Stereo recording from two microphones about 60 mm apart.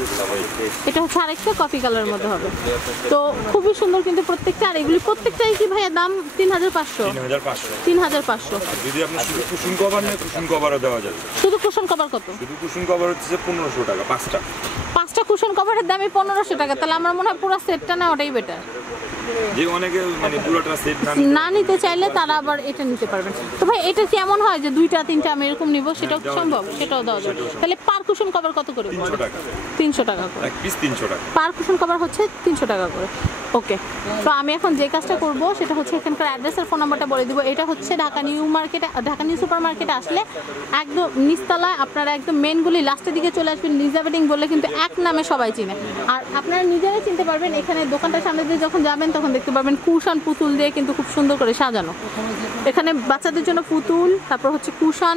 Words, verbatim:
এটা হচ্ছে আরেকটা কফি কালারের মধ্যে হবে। তো খুবই সুন্দর কিন্তু প্রত্যেকটা। আর এগুলি প্রত্যেকটাই কি ভাইয়া দাম তিন হাজার পাঁচশো তিন হাজার পাঁচশো। যদি আপনি শুধু কুশন কভার নেন, কুশন কভারও দেওয়া যাবে। শুধু কুশন কভার কত? শুধু কুশন কভার হচ্ছে পনেরোশো টাকা পাঁচটা। পাঁচটা কুশন কভারের দামই পনেরোশো টাকা। তাহলে আমার মনে হয় পুরো সেটটা না ওটাই বেটার। যে অনেকে মানে পুরোটা সেট না নিতে চাইলে তারা আবার এটা নিতে পারবেন। তো ভাই এটা কেমন হয় যে দুইটা তিনটা আমি এরকম নিব, সেটাও সম্ভব? সেটাও দেওয়া যাবে। তাহলে পার কুশন কভার কত করে? তিনশো টাকা। তিনশো টাকা করে এক পিস। তিনশো টাকা পার কুশন কভার হচ্ছে তিনশো টাকা করে। ওকে, তো আমি এখন যে কাজটা করব সেটা হচ্ছে এখানকার অ্যাড্রেস আর ফোন নাম্বারটা বলে দিব। এটা হচ্ছে ঢাকা নিউ মার্কেটে, ঢাকা নিউ সুপার মার্কেটে আসলে একদম নিচতলায় আপনারা একদম মেনগুলি লাস্টের দিকে চলে আসবেন। লিজা ওয়েডিং বললে কিন্তু এক নামে সবাই চিনে। আর আপনারা নিজেরাই চিনতে পারবেন। এখানে দোকানটার সামনে দিয়ে যখন যাবেন তখন দেখতে পারবেন কুশন পুতুল দিয়ে কিন্তু খুব সুন্দর করে সাজানো। এখানে বাচ্চাদের জন্য পুতুল, তারপর হচ্ছে কুশন,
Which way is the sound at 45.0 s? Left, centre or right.
Centre.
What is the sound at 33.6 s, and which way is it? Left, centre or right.
Speech, left.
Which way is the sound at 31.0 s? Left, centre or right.
Centre.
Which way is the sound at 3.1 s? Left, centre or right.
Left.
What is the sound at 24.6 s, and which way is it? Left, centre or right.
Speech, left.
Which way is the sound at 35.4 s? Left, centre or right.
Left.